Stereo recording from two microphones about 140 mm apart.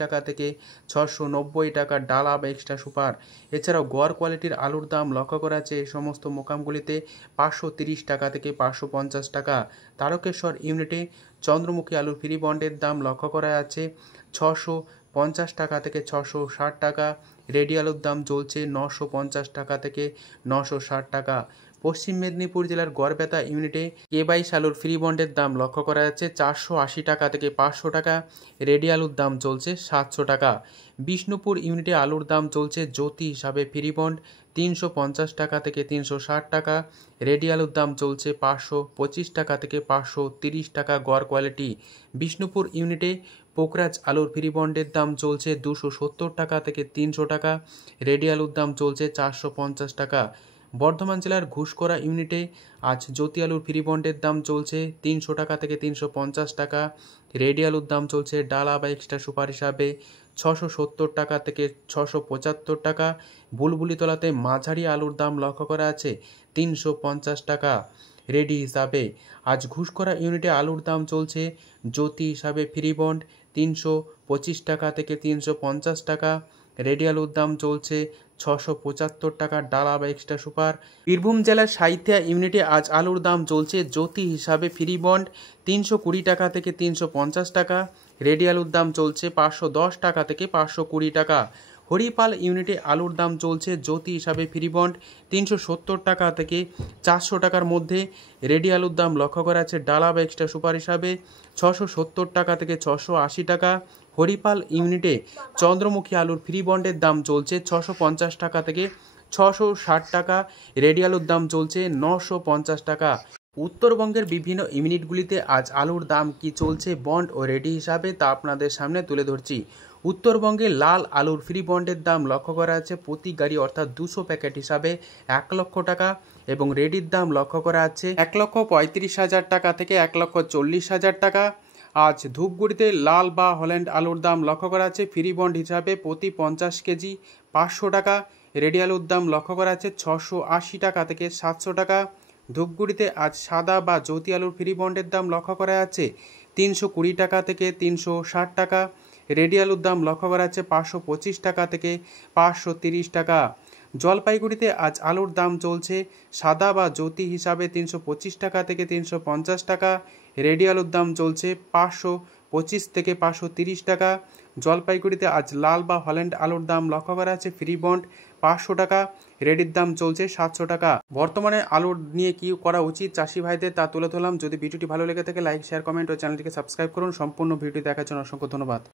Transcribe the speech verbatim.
টাকা থেকে ছশো নব্বই টাকা ডালা বা এক্সট্রা সুপার। এছাড়াও গড় কোয়ালিটির আলুর দাম লক্ষ্য করা যাচ্ছে এই সমস্ত মোকামগুলিতে পাঁচশো তিরিশ টাকা থেকে পাঁচশো পঞ্চাশ টাকা। তারকেশ্বর ইউনিটে চন্দ্রমুখী আলুর ফ্রি বন্ডের দাম লক্ষ্য করা যাচ্ছে ছশো পঞ্চাশ টাকা থেকে ছশো ষাট টাকা। রেডি আলুর দাম চলছে নশো পঞ্চাশ টাকা থেকে নশো ষাট টাকা। পশ্চিম মেদিনীপুর জেলার গড়বেতা ইউনিটে কে বাইশ আলুর ফ্রি বন্ডের দাম লক্ষ্য করা যাচ্ছে চারশো আশি টাকা থেকে পাঁচশো টাকা। রেডি আলুর দাম চলছে সাতশো টাকা। বিষ্ণুপুর ইউনিটে আলুর দাম চলছে জ্যোতি হিসাবে ফ্রি বন্ড তিনশো পঞ্চাশ টাকা থেকে তিনশো ষাট টাকা। রেডি আলুর দাম চলছে পাঁচশো পঁচিশ টাকা থেকে পাঁচশো তিরিশ টাকা গড় কোয়ালিটি। বিষ্ণুপুর ইউনিটে পোকরাজ আলুর ফ্রি বন্ডের দাম চলছে দুশো সত্তর টাকা থেকে তিনশো টাকা। রেডি আলুর দাম চলছে চারশো পঞ্চাশ টাকা। বর্ধমান জেলার ঘুষকরা ইউনিটে আজ জ্যোতি আলুর ফ্রি বন্ডের দাম চলছে তিনশো টাকা থেকে তিনশো পঞ্চাশ টাকা। রেডি আলুর দাম চলছে ডালা বা এক্সট্রা সুপার হিসাবে ছশো সত্তর টাকা থেকে ছশো পঁচাত্তর টাকা। বুলবুলিতলাতে মাঝারি আলুর দাম লক্ষ্য করা আছে তিনশো পঞ্চাশ টাকা রেডি হিসাবে। আজ ঘুষকরা ইউনিটে আলুর দাম চলছে জ্যোতি হিসাবে ফ্রি বন্ড তিনশো পঁচিশ টাকা থেকে তিনশো পঞ্চাশ টাকা। রেডি আলুর দাম চলছে ছশো পঁচাত্তর টাকা ডালা বা এক্সট্রা সুপার। বীরভূম জেলার সাহিত্যা ইউনিটে আজ আলুর দাম চলছে জ্যোতি হিসাবে ফ্রি বন্ড তিনশো কুড়ি টাকা থেকে তিনশো পঞ্চাশ টাকা। রেডি আলুর দাম চলছে পাঁচশো দশ টাকা থেকে পাঁচশো কুড়ি টাকা। হরিপাল ইউনিটে আলুর দাম চলছে জ্যোতি হিসাবে ফ্রি বন্ড তিনশো সত্তর টাকা থেকে চারশো টাকার মধ্যে। রেডি আলুর দাম লক্ষ্য করা আছে ডালা বা এক্সট্রা সুপার হিসাবে ছশো সত্তর টাকা থেকে ছশো আশি টাকা। হরিপাল ইউনিটে চন্দ্রমুখী আলুর ফ্রি বন্ডের দাম চলছে ছশো পঞ্চাশ টাকা থেকে ছশো ষাট টাকা। রেডি আলুর দাম চলছে নশো পঞ্চাশ টাকা। উত্তরবঙ্গের বিভিন্ন ইউনিটগুলিতে আজ আলুর দাম কি চলছে বন্ড ও রেডি হিসাবে তা আপনাদের সামনে তুলে ধরছি। উত্তরবঙ্গে লাল আলুর ফ্রি বন্ডের দাম লক্ষ্য করা আছে প্রতি গাড়ি অর্থাৎ দুশো প্যাকেট হিসাবে এক লক্ষ টাকা এবং রেডির দাম লক্ষ্য করা আছে এক লক্ষ পঁয়ত্রিশ হাজার টাকা থেকে এক লক্ষ চল্লিশ হাজার টাকা। আজ ধূপগুড়িতে লাল বা হল্যান্ড আলুর দাম লক্ষ্য করা আছে ফ্রি বন্ড হিসাবে প্রতি পঞ্চাশ কেজি পাঁচশো টাকা। রেডি আলুর দাম লক্ষ্য করা আছে ছশো আশি টাকা থেকে সাতশো টাকা। ধূপগুড়িতে আজ সাদা বা জ্যোতি আলুর ফ্রি বন্ডের দাম লক্ষ্য করা আছে তিনশো কুড়ি টাকা থেকে তিনশো ষাট টাকা। রেডি আলুর দাম লক্ষ্য করা আছে পাঁচশো পঁচিশ টাকা থেকে পাঁচশো তিরিশ টাকা। জলপাইগুড়িতে আজ আলুর দাম চলছে সাদা বা জ্যোতি হিসাবে তিনশো পঁচিশ টাকা থেকে তিনশো পঞ্চাশ টাকা। রেডি আলুর দাম চলছে পাঁচশো পঁচিশ থেকে পাঁচশো তিরিশ টাকা। জলপাইগুড়িতে আজ লাল বা হল্যান্ড আলুর দাম লক্ষ্য করা আছে ফ্রি বন্ড পাঁচশো টাকা। রেডির দাম চলছে সাতশো টাকা। বর্তমানে আলুর নিয়ে কি করা উচিত চাষি ভাইদের তা তুলে ধরলাম। যদি ভিডিওটি ভালো লেগে থাকে লাইক শেয়ার কমেন্ট ও চ্যানেলটিকে সাবস্ক্রাইব করুন। সম্পূর্ণ ভিডিও দেখার জন্য অসংখ্য ধন্যবাদ।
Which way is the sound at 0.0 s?
30° right (ahead or behind).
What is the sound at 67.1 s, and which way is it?
Speech, 40° right (ahead or behind).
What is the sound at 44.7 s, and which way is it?
Speech, 35° right (ahead or behind).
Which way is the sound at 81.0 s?
20° right (ahead or behind).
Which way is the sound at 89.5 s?
35° right (ahead or behind).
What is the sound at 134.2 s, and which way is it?
Speech, 25° right (ahead or behind).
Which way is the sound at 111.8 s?
30° right (ahead or behind).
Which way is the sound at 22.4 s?
25° right (ahead or behind).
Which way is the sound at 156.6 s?
25° right (ahead or behind).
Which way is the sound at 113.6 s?
25° right (ahead or behind).